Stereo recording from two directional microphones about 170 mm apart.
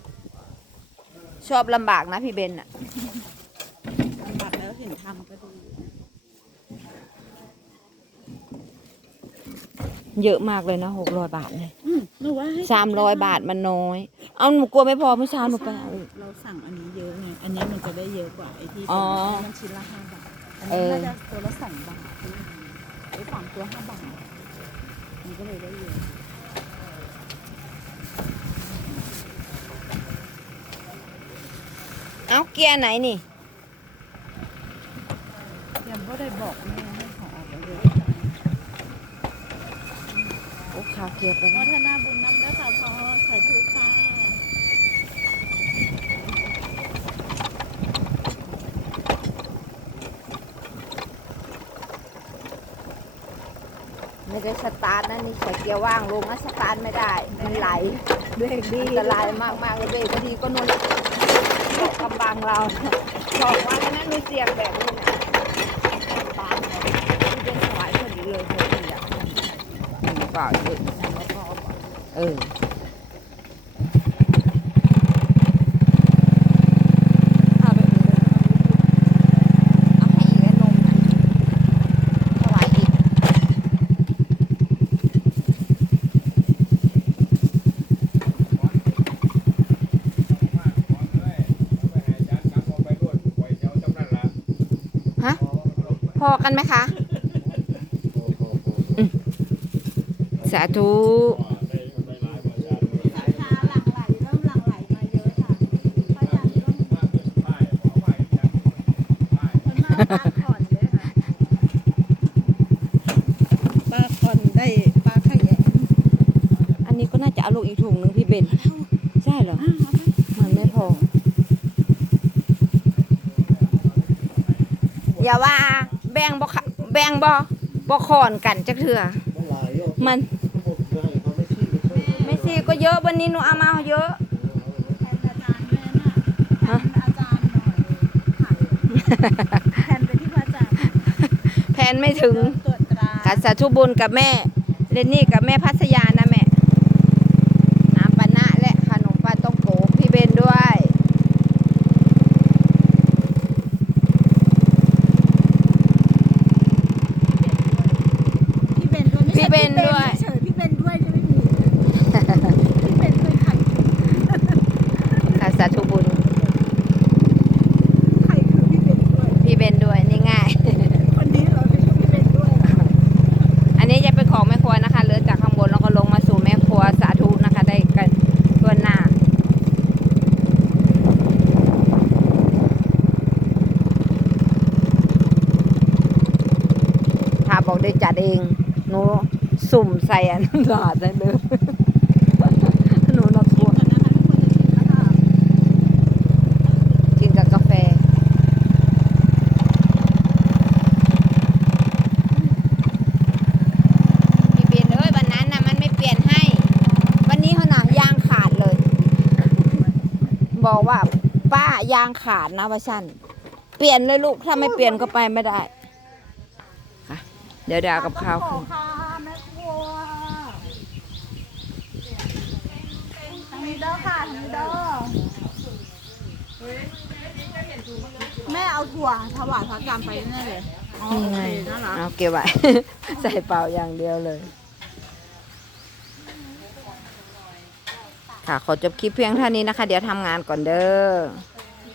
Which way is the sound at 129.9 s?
35° right (ahead or behind).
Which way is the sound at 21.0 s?
10° right (ahead or behind).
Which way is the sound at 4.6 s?
35° right (ahead or behind).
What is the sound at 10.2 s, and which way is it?
Speech, 40° right (ahead or behind).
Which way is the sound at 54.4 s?
15° left (ahead or behind).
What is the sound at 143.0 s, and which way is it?
Speech, 5° left (ahead or behind).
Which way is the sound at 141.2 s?
5° left (ahead or behind).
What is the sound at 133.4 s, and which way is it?
Speech, 20° left (ahead or behind).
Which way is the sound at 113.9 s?
60° right (ahead or behind).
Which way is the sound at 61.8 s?
15° left (ahead or behind).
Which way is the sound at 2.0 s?
15° right (ahead or behind).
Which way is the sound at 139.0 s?
10° right (ahead or behind).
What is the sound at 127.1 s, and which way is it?
Speech, 10° right (ahead or behind).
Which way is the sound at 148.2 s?
20° right (ahead or behind).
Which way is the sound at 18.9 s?
35° right (ahead or behind).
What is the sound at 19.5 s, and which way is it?
Speech, centre (ahead or behind).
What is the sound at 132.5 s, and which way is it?
Music, 5° left (ahead or behind).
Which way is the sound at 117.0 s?
35° right (ahead or behind).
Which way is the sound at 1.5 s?
Centre (ahead or behind).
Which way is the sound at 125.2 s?
15° right (ahead or behind).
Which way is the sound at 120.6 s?
15° right (ahead or behind).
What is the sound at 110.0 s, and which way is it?
Speech, 5° right (ahead or behind).